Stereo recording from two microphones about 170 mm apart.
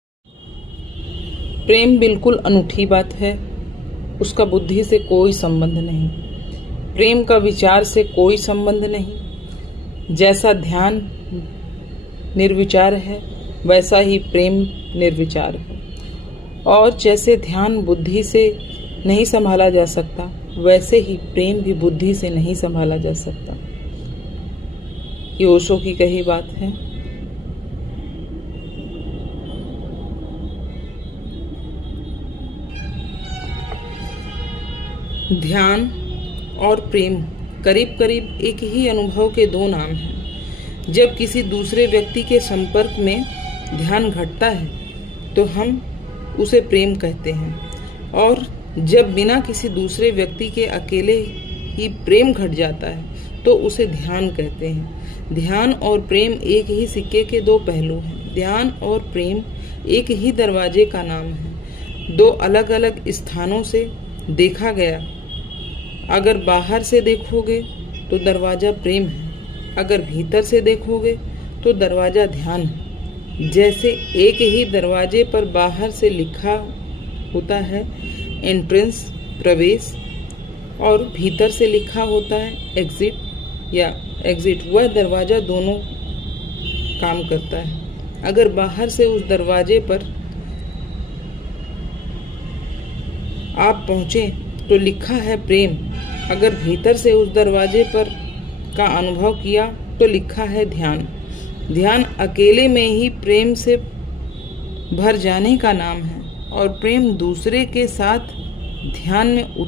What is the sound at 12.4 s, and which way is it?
Speech, 35° left (ahead or behind).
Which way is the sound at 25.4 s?
35° left (ahead or behind).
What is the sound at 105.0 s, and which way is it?
A woman's voice, 60° left (ahead or behind).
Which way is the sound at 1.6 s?
35° left (ahead or behind).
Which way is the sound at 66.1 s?
60° left (ahead or behind).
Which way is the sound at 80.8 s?
55° left (ahead or behind).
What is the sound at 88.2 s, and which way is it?
A woman's voice, 60° left (ahead or behind).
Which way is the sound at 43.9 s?
60° left (ahead or behind).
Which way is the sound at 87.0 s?
55° left (ahead or behind).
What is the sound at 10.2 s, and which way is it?
Speech, 35° left (ahead or behind).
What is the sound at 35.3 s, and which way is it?
Speech, 65° left (ahead or behind).